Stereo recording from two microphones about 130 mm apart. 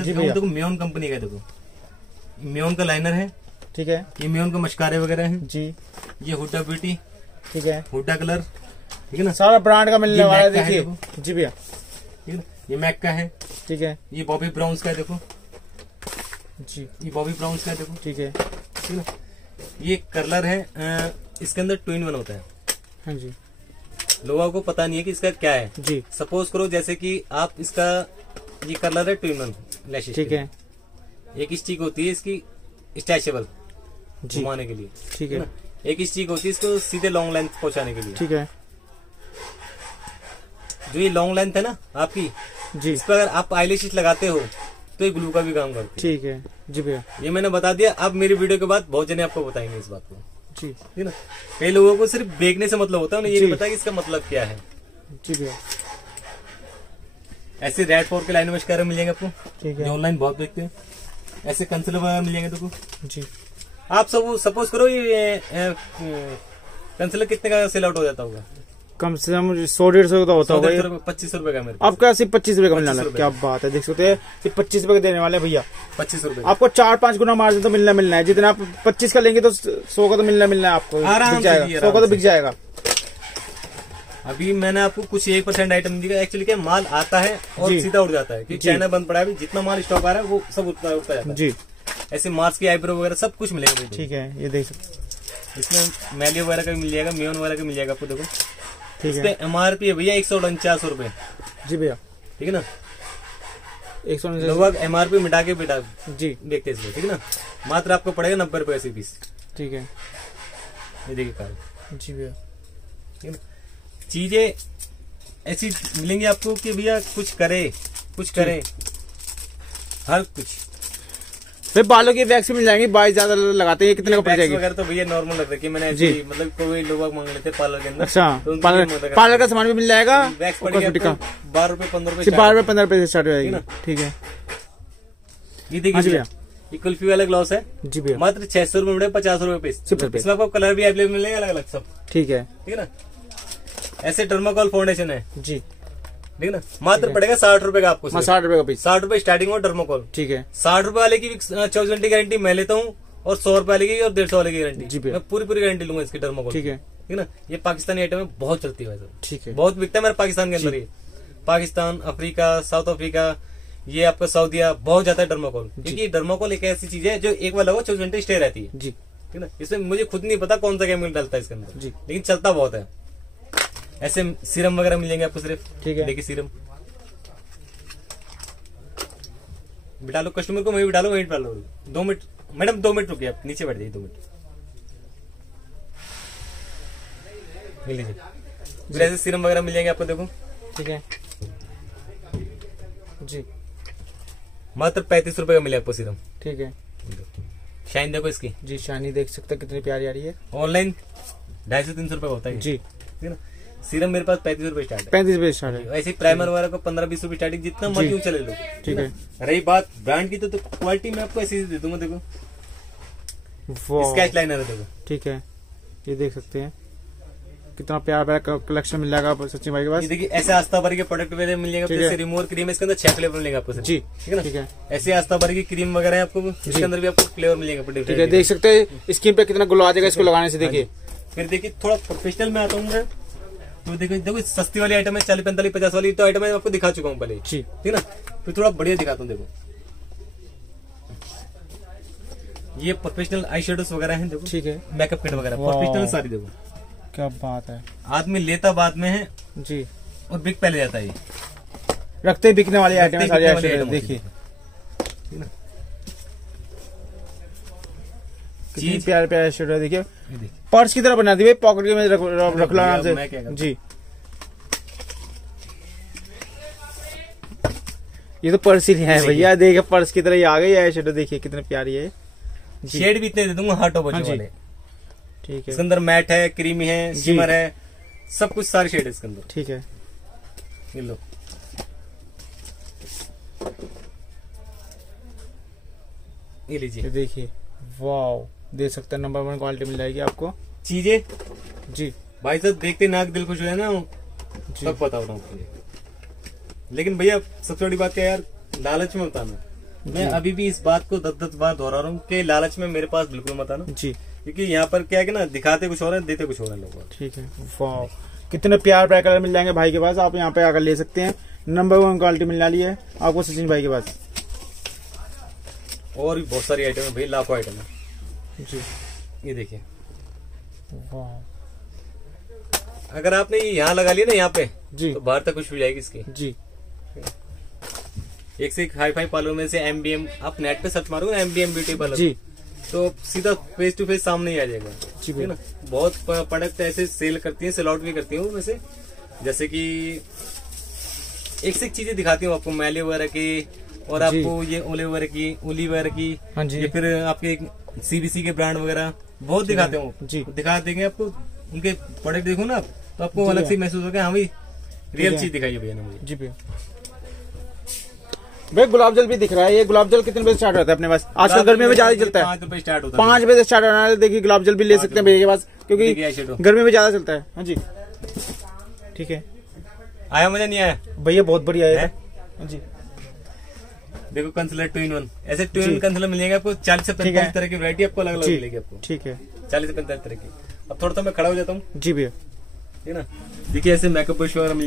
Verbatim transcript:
देखो Mayon company का, देखो मेयोन का लाइनर है, ठीक है। ये मेयोन का मशकारे वगैरह है जी। ये हुडा ब्यूटी, ठीक है, हुडा कलर, ठीक है ना, सारा ब्रांड का मिलने वाला है। देखिए जी भैया, ठीक है, ये मैक का है, ठीक है। ये बॉबी ब्राउन्स का है, देखो जी, ये बॉबी ब्राउन्स का है, देखो, ठीक है, ठीक है। ये कलर है, आ, इसके अंदर टू इन वन होता है। हाँ जी, लोगों को पता नहीं है कि इसका क्या है जी। सपोज करो जैसे कि आप इसका ये कलर है टू इन वन लैशेस, ठीक है। एक स्टिक होती है इसकी स्ट्रेचेबल घुमाने के लिए, ठीक है। एक स्टिक होती है इसको सीधे लॉन्ग लेंथ पहुंचाने के लिए, ठीक है। जो ये लॉन्ग लेंथ है ना आपकी जी, इस पर अगर आप आईलैशेस लगाते हो तो ये ग्लू का भी काम करती है, ठीक है जी भैया। ये मैंने बता दिया, अब मेरी वीडियो के बाद बहुत जने आपको बताएंगे इस बात को जी, ठीक ना। कई लोगों को सिर्फ देखने से मतलब होता है, उन्हें ये नहीं पता कि इसका मतलब क्या है जी भैया। ऐसे रेड फोर के लाइन मशकारा मिल जाएंगे आपको, ठीक है, ऑनलाइन बहुत देखते हैं। ऐसे कंसलर वगैरह मिल जाएंगे देखो जी। आप सब सपोज करो ये कंसलर कितने का सेल आउट हो जाता होगा? कम से कम सौ डेढ़ सौ का होता होगा, पच्चीस रुपए का। मेरे आपका सिर्फ पच्चीस रुपए का मिलने वाला है, क्या बात है। देख सकते हैं सिर्फ पच्चीस रुपए के देने वाले भैया, पच्चीस रुपए। आपको चार पांच गुना मार्जिन तो मिलना मिलना है। जितना आप पच्चीस का लेंगे तो सौ का तो मिलना मिलना है आपको, बिक जाएगा, सौ का तो बिक जाएगा। अभी मैंने आपको कुछ एक परसेंट आइटम दिया, एक्चुअली क्या माल आता है और सीधा उड़ जाता है, क्योंकि चाइना बंद पड़ा है। जितना माल स्टॉक आ रहा है वो सब उठता उठता जाता है जी। ऐसे मास्क की आईब्रो वगैरह सब कुछ मिलेगा, ठीक है। ये देख सकते, इसमें मैलियो वगैरह का मिल जाएगा, मेयोन वगैरह का मिल जाएगा आपको, देखो ठीक है। एमआरपी है भैया एक सौ उनचास रूपये जी भैया, ठीक है ना। एक सौ लोग एमआरपी मिटा के बेटा जी देखते इसमें, ठीक है ना। मात्र आपको पड़ेगा नब्बे रुपए ऐसी पीस, ठीक है। ये देखिए कार जी भैया, ठीक है ना। चीजें ऐसी मिलेंगी आपको कि भैया कुछ करे कुछ करे हर कुछ। फिर बालों की वैक्स मिल जाएंगी, बाई ज्यादा लगाते हैं, कितने का पड़ जाएगी वगैरह तो भैया नॉर्मल लग रहा है। मैंने जी मतलब कोई लोग मांग लेते पार्लर के अंदर, अच्छा तो पार्लर पार्लर का सामान भी मिल जाएगा। वैक्स पड़ेगा बारह रुपए पंद्रह रुपए, बारह रुपए पंद्रह रुपए से स्टार्ट हो जाएगी, ठीक है। ये देखिए ये कुल्फी वाला ग्लास है जी भैया, मात्र छह सौ रुपए में पचास रुपए पीस। इसमें आपको कलर भी अवेलेबल मिलेगा अलग अलग सब, ठीक है, ठीक है ना। ऐसे टर्माकोल फाउंडेशन है जी, ठीक है ना, मात्र पड़ेगा साठ रुपए का आपको, साठ रुपए का पीस, साठ रुपए स्टार्टिंग और टर्माकोल, ठीक है। साठ रुपए वाले की चौबीस घंटे गारंटी मैं लेता हूँ, और सौ रुपए वाले की और डेढ़ सौ वाले की गारंटी मैं पूरी पूरी गारंटी लूंगा इसकी टर्माकोल, ठीक है, ठीक है ना। ये पाकिस्तानी आइटम है, बहुत चलती है, ठीक है, बहुत बिकता है मेरे पाकिस्तान के अंदर। ये पाकिस्तान, अफ्रीका, साउथ अफ्रीका, ये आपका सऊदिया बहुत जाता है टर्माकोल, क्योंकि टर्माकोल एक ऐसी चीज है जो एक बार लगाओ चौबीस घंटे स्टे रहती है जी, ठीक है ना। इसमें मुझे खुद नहीं पता कौन सा केमिकल डालता है इसके अंदर जी, लेकिन चलता बहुत है। ऐसे सीरम वगैरह मिल जाएंगे आपको सिर्फ, ठीक है। देखिए सीरम बिठा लो, कस्टमर को वहीं बिठा लो, वहीं बिठा लो। दो मिनट मैडम, दो मिनट रुकिए, आप नीचे बैठ जाइए, दो मिनट मिल लीजिए। ऐसे सीरम वगैरह मिल जाएंगे आपको, देखो, ठीक है जी। मात्र पैंतीस रुपए का मिले आपको सीरम, ठीक है। शाइन देखो इसकी जी, शाइनी देख सकते कितनी प्यारी आ रही है। ऑनलाइन ढाई सौ तीन सौ रुपए होता है जी, ठीक है ना। सीरम मेरे पास पैंतीस रुपए स्टार्ट है, पैंतीस रुपए स्टार्ट है। ऐसे प्राइमर वगैरह को पंद्रह बीस रुपए स्टार्टिंग, जितना मर्जी चले लो, ठीक है। रही बात ब्रांड की तो, तो क्वालिटी मैं आपको ऐसी दे दूंगा। देखो स्केच लाइनर है, देखो ठीक है, ये देख सकते हैं कितना प्यारा प्यारा कलेक्शन मिल जाएगा सचिन भाई के पास। देखिए ऐसे आस्था भर के प्रोडक्ट वगैरह मिल जाएगा। जैसे रिमूवर क्रीम है, इसके अंदर छह फ्लेवर मिलेगा आपको जी, ठीक है ना, ठीक है। ऐसे आस्था भर की क्रीम वगैरह है आपको, इसके अंदर भी आपको फ्लेवर मिलेगा, ठीक है। देख सकते हैं स्किन पे कितना ग्लो आ जाएगा इसको लगाने से। देखिए फिर देखिए थोड़ा प्रोफेशनल में आता हूँ मैं, तो देखो देखो सस्ती वाली आइटम है, चालीस पैंतालीस पचास वाली तो आइटम है आपको दिखा चुका हूँ पहले, ठीक है ना। फिर थोड़ा बढ़िया दिखाता हूँ। देखो ये प्रोफेशनल आई शेडोस वगैरह है, देखो ठीक है, मेकअप किट वगैरह प्रोफेशनल सारी। देखो क्या बात है, आदमी लेता बाद में है जी और बिक पहले जाता है। रखते बिकने वाली आइटम सारी, देखिए चीज प्यारे प्यारे शेड है। देखिए पर्स की तरह बना दी, पॉकेट में रख, रख लो आराम से जी। ये तो पर्स ही नहीं है भैया, देखिए पर्स की तरह ही आ गई है शेड। देखिए कितनी प्यारी है, शेड भी इतने दे दूंगा हार्ट वाले, ठीक है। इसके अंदर मैट है, क्रीमी है, शिमर है, सब कुछ सारे शेड है इसके अंदर, ठीक है। ये लो ये लीजिए, देखिए वाओ, देख सकते हैं नंबर वन क्वालिटी मिल जाएगी आपको चीजें जी। भाई साहब देखते नाक दिल खुश हो जाए ना, सब पता होता हूँ। लेकिन भैया सबसे बड़ी बात क्या यार, लालच में बताना। मैं अभी भी इस बात को दस दस बार दोहरा रहा हूँ कि लालच में मेरे पास बिल्कुल मत आना जी, क्योंकि यहाँ पर क्या है कि ना दिखाते कुछ और है, देते कुछ और है लोग, ठीक है। वाह कितने प्यार प्यार कलर मिल जाएंगे भाई के पास, आप यहाँ पे आकर ले सकते हैं। नंबर वन क्वालिटी मिलने वाली है आपको सचिन भाई के पास। और भी बहुत सारी आइटम है भाई, लाखों आइटम है जी। ये देखिए अगर आपने यहाँ लगा लिया ना यहाँ पे जी, तो बाहर तक कुछ हो जाएगी इसकी जी। एक से एक हाई फाई पार्लर में से एम बी एम, आप नेट पे सर्च मारोगे ना M B M beauty parlour जी, तो सीधा फेस टू फेस सामने ही आ जाएगा, ठीक है ना। बहुत प्रोडक्ट ऐसे सेल करती हैं, सेल आउट भी करती हूँ वैसे, जैसे कि एक से एक चीजें दिखाती हूँ आपको, मैले वगैरह की, और आपको ये ओले वगैरह की, ओली वगैरह की, ये फिर आपके सीबीसी के ब्रांड वगैरह बहुत दिखाते हूँ जी। दिखा देंगे आपको, उनके प्रोडक्ट देखो ना तो आपको अलग से महसूस होगा, हाँ भाई रियल चीज दिखाई है भैया ने मुझे जी। भैया भाई गुलाब जल भी दिख रहा है, ये गुलाब जल कितने बजे स्टार्ट होता है अपने पास? आजकल गर्मी में ज्यादा चलता है, पाँच रुपए स्टार्ट होता है, पाँच बजे स्टार्ट होना है। देखिए गुलाब जल भी ले सकते हैं भैया के पास, क्योंकि गर्मी में ज्यादा चलता है। हाँ जी ठीक है। आया मजा नहीं आया भैया? बहुत बढ़िया है हाँ जी। देखो कंसीलर टू इन वन, ऐसे टू इन कंसीलर मिलेगा आपको, चालीस से पैंतालीस तरह की वैरायटी आपको अलग अलग मिलेगी आपको, ठीक है। चालीस से पैंतालीस तरह की। अब थोड़ा सा मैं खड़ा हो जाता हूँ जी भैया, ठीक है ना। देखिए ऐसे मेकअप ब्रश वगैरह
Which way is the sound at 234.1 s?
10° right (ahead or behind).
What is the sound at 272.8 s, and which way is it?
Speech, 20° right (ahead or behind).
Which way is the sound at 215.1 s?
10° right (ahead or behind).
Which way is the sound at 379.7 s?
Centre (ahead or behind).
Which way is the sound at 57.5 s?
5° left (ahead or behind).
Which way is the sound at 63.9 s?
10° left (ahead or behind).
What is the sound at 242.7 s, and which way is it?
Speech, 5° right (ahead or behind).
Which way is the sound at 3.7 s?
25° right (ahead or behind).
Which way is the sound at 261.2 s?
Centre (ahead or behind).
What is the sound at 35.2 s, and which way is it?
Speech, 15° right (ahead or behind).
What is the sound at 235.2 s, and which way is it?
A man's voice, 15° right (ahead or behind).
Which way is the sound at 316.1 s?
5° right (ahead or behind).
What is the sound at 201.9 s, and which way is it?
A man's voice, 15° left (ahead or behind).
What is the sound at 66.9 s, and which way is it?
A man's voice, 5° left (ahead or behind).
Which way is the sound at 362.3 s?
20° left (ahead or behind).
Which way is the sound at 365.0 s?
10° left (ahead or behind).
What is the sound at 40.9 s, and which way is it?
Speech, 5° right (ahead or behind).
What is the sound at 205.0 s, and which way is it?
Speech, 15° right (ahead or behind).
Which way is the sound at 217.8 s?
20° right (ahead or behind).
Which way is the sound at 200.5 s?
Centre (ahead or behind).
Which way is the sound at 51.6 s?
5° right (ahead or behind).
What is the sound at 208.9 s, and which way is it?
Speech, 10° right (ahead or behind).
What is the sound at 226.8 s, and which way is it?
Speech, centre (ahead or behind).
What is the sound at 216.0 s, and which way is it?
Speech, 25° right (ahead or behind).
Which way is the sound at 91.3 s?
20° right (ahead or behind).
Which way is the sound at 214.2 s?
10° left (ahead or behind).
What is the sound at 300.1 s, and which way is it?
A man's voice, 25° right (ahead or behind).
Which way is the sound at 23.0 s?
20° right (ahead or behind).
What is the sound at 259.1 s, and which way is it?
A man's voice, 15° right (ahead or behind).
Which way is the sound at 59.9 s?
30° left (ahead or behind).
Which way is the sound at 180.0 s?
5° right (ahead or behind).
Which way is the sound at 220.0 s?
15° left (ahead or behind).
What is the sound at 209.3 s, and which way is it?
A man's voice, 5° left (ahead or behind).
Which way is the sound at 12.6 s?
20° left (ahead or behind).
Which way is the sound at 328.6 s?
5° left (ahead or behind).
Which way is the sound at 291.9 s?
15° right (ahead or behind).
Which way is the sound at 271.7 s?
5° right (ahead or behind).